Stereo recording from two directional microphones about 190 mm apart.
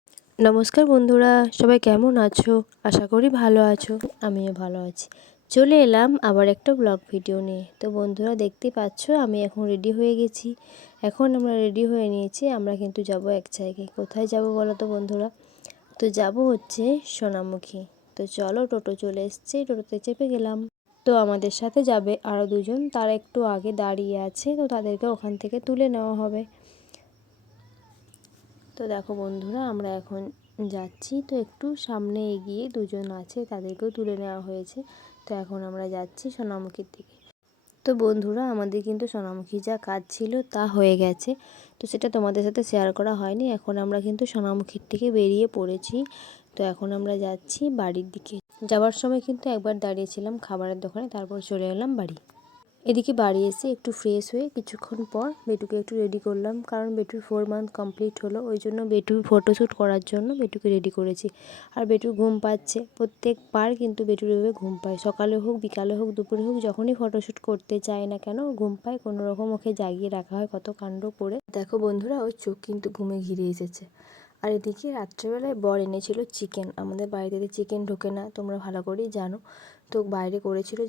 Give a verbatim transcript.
নমস্কার বন্ধুরা, সবাই কেমন আছো? আশা করি ভালো আছো। আমিও ভালো আছি। চলে এলাম আবার একটা ব্লগ ভিডিও নিয়ে। তো বন্ধুরা দেখতেই পাচ্ছ আমি এখন রেডি হয়ে গেছি। এখন আমরা রেডি হয়ে নিয়েছি, আমরা কিন্তু যাব এক জায়গায়। কোথায় যাব বলো তো বন্ধুরা? তো যাব হচ্ছে সোনামুখী। তো চলো, টোটো চলে এসছে, টোটোতে চেপে গেলাম। তো আমাদের সাথে যাবে আরও দুজন, তারা একটু আগে দাঁড়িয়ে আছে, তো তাদেরকে ওখান থেকে তুলে নেওয়া হবে। তো দেখো বন্ধুরা, আমরা এখন যাচ্ছি। তো একটু সামনে এগিয়ে দুজন আছে, তাদেরকেও তুলে নেওয়া হয়েছে। তো এখন আমরা যাচ্ছি সোনামুখীর দিকে। তো বন্ধুরা, আমাদের কিন্তু সোনামুখী যা কাজ ছিল তা হয়ে গেছে। তো সেটা তোমাদের সাথে শেয়ার করা হয়নি। এখন আমরা কিন্তু সোনামুখীর থেকে বেরিয়ে পড়েছি। তো এখন আমরা যাচ্ছি বাড়ির দিকে। যাওয়ার সময় কিন্তু একবার দাঁড়িয়েছিলাম খাবারের দোকানে, তারপর চলে এলাম বাড়ি। এদিকে বাড়ি এসে একটু ফ্রেশ হয়ে কিছুক্ষণ পর বেটুকে একটু রেডি করলাম, কারণ বেটুর ফোর মান্থ কমপ্লিট হলো, ওই জন্য বেটুর ফটোশ্যুট করার জন্য বেটুকে রেডি করেছি। আর বেটুর ঘুম পাচ্ছে, প্রত্যেকবার কিন্তু বেটুর এভাবে ঘুম পায়, সকালে হোক বিকালে হোক দুপুরে হোক, যখনই ফটোশ্যুট করতে চায় না কেন ঘুম পায়। কোনো রকম ওকে জাগিয়ে রাখা হয় কত কাণ্ড করে। দেখো বন্ধুরা, ওর চোখ কিন্তু ঘুমে ঘিরে এসেছে। আর এদিকে রাত্রেবেলায় বর এনেছিল চিকেন। আমাদের বাড়িতে চিকেন ঢোকে না, তোমরা ভালো করেই জানো। তো বাইরে করেছিল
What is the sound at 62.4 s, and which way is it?
A woman's voice, 35° left (ahead or behind).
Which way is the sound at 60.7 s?
45° left (ahead or behind).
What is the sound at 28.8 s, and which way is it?
A woman's voice, 30° left (ahead or behind).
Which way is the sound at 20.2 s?
40° left (ahead or behind).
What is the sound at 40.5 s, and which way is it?
Speech, 50° left (ahead or behind).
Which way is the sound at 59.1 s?
50° left (ahead or behind).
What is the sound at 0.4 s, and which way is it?
Speech, 50° left (ahead or behind).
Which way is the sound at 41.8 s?
35° left (ahead or behind).